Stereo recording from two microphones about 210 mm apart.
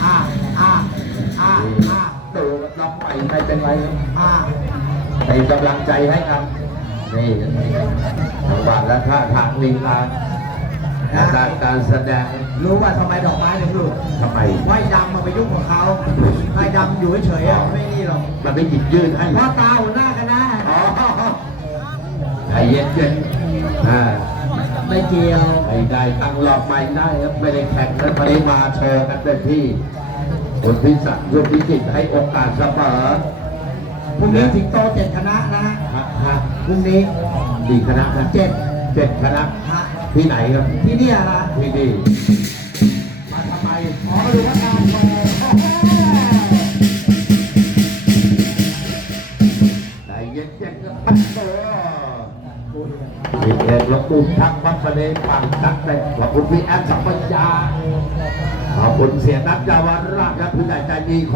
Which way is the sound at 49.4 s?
45° left (ahead or behind).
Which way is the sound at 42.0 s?
50° left (ahead or behind).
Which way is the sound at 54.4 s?
45° left (ahead or behind).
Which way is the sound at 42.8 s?
50° left (ahead or behind).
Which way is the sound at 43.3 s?
50° left (ahead or behind).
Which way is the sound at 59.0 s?
45° left (ahead or behind).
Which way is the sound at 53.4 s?
40° left (ahead or behind).